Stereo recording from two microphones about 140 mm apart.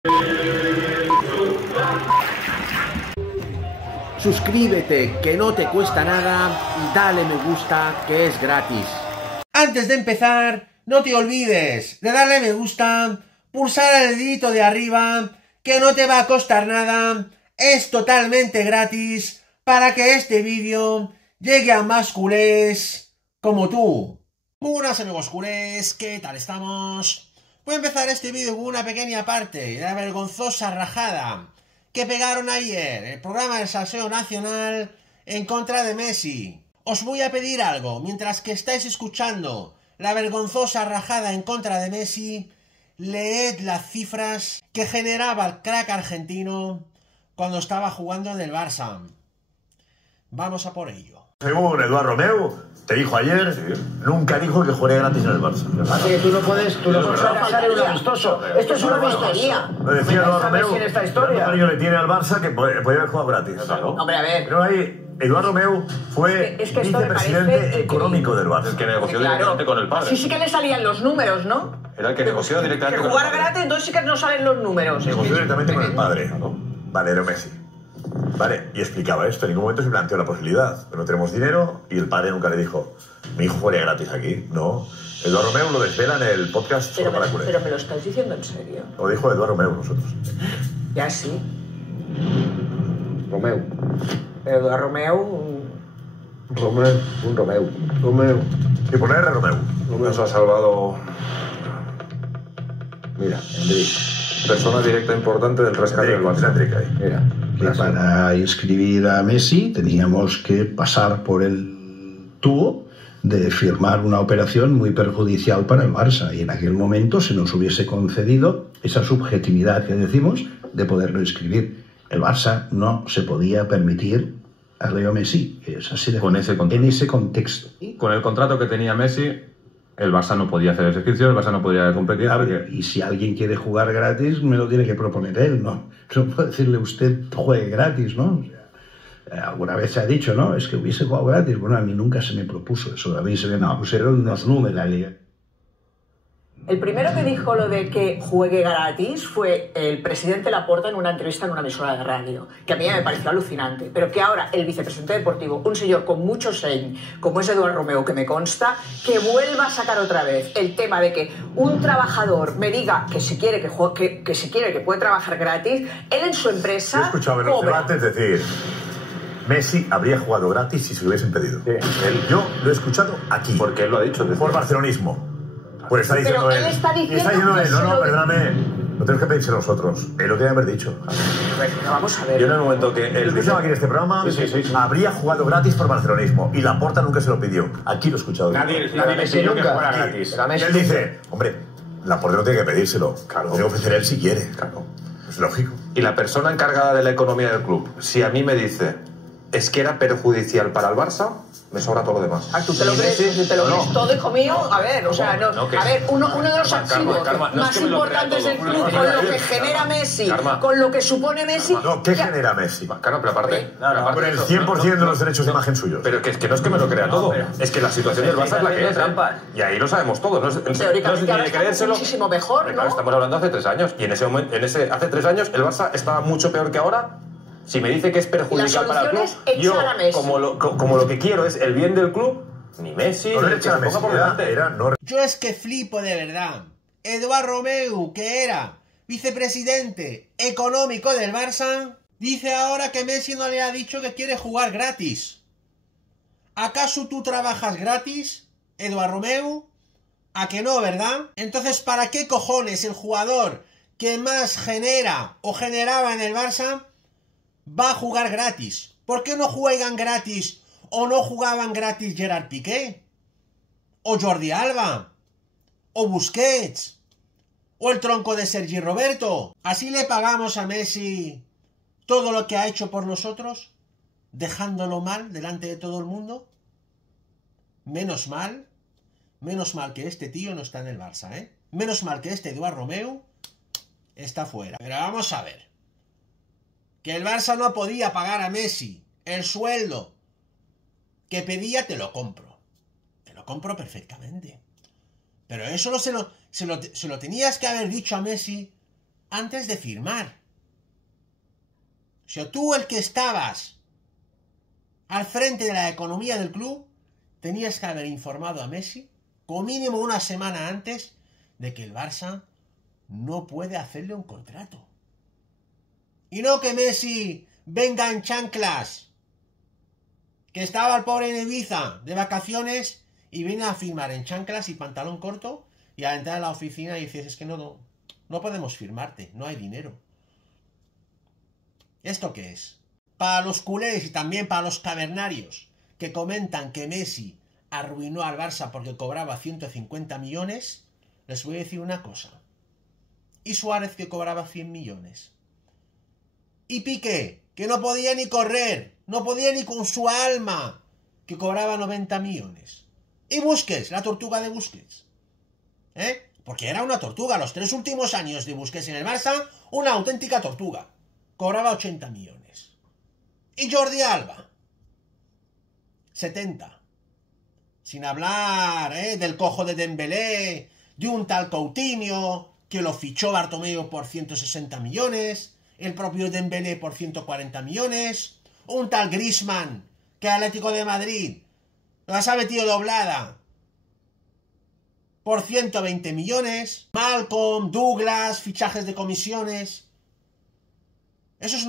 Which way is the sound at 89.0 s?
5° left (ahead or behind).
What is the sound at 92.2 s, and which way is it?
Music, 45° left (ahead or behind).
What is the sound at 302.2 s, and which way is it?
Speech, 5° right (ahead or behind).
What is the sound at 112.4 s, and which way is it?
A man's voice, 15° left (ahead or behind).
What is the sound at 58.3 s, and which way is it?
A man's voice, centre (ahead or behind).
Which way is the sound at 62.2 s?
Centre (ahead or behind).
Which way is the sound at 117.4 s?
10° right (ahead or behind).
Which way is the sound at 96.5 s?
10° left (ahead or behind).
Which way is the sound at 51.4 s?
10° left (ahead or behind).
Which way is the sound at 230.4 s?
10° left (ahead or behind).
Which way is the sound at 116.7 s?
15° left (ahead or behind).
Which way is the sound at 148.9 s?
10° right (ahead or behind).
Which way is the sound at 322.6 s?
10° right (ahead or behind).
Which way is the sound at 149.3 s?
10° left (ahead or behind).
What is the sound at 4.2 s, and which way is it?
A man's voice, 35° right (ahead or behind).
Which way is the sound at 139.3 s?
10° left (ahead or behind).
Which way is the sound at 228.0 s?
5° right (ahead or behind).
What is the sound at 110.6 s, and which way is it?
Speech, 20° left (ahead or behind).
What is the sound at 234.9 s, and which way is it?
Speech, 5° right (ahead or behind).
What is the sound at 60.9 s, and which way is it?
A man's voice, 5° left (ahead or behind).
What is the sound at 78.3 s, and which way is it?
Speech, centre (ahead or behind).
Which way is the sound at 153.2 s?
Centre (ahead or behind).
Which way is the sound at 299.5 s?
10° right (ahead or behind).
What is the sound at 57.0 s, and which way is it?
Speech, 10° left (ahead or behind).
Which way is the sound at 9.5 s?
5° right (ahead or behind).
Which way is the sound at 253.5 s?
10° right (ahead or behind).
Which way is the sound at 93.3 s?
5° left (ahead or behind).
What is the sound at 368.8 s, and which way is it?
A man's voice, 5° right (ahead or behind).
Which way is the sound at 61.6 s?
10° left (ahead or behind).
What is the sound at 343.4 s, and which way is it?
Speech, 5° right (ahead or behind).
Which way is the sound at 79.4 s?
10° left (ahead or behind).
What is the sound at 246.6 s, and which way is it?
Speech, 5° right (ahead or behind).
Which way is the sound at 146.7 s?
10° left (ahead or behind).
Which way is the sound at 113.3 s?
Centre (ahead or behind).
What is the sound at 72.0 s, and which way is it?
Speech, 10° left (ahead or behind).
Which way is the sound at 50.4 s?
10° right (ahead or behind).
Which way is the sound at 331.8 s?
5° right (ahead or behind).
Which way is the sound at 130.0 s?
5° left (ahead or behind).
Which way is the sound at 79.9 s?
Centre (ahead or behind).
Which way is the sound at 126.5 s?
10° left (ahead or behind).